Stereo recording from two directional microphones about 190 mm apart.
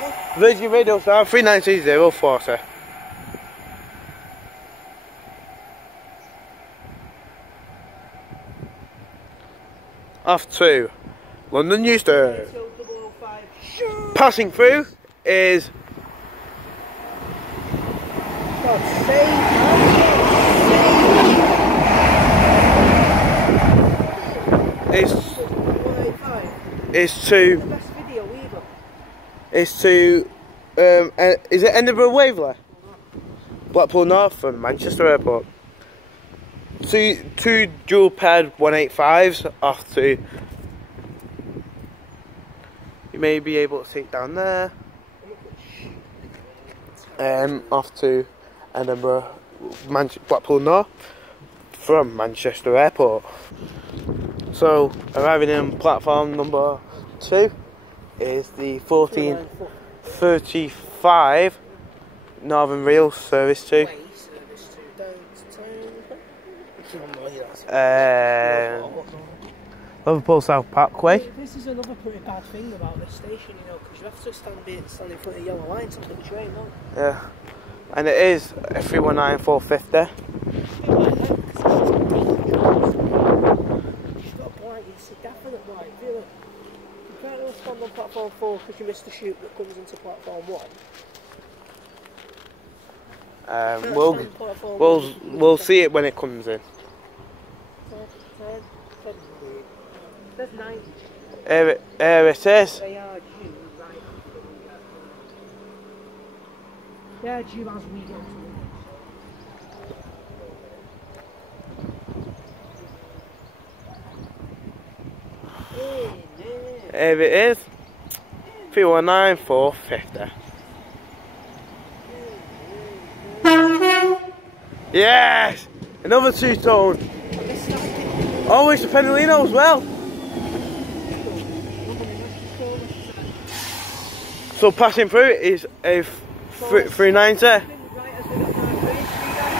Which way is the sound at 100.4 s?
15° left (ahead or behind).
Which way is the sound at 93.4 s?
20° right (ahead or behind).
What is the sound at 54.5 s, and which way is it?
Speech, 5° right (ahead or behind).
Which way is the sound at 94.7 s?
5° right (ahead or behind).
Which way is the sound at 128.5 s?
15° left (ahead or behind).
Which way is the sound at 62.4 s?
10° left (ahead or behind).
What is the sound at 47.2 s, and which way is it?
Speech, 15° right (ahead or behind).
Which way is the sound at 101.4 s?
Centre (ahead or behind).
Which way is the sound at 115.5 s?
Centre (ahead or behind).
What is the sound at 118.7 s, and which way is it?
Speech, 5° right (ahead or behind).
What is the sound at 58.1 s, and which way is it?
Speech, 30° right (ahead or behind).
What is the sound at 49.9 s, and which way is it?
Speech, centre (ahead or behind).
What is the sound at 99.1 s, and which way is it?
Speech, 25° left (ahead or behind).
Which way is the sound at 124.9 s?
5° right (ahead or behind).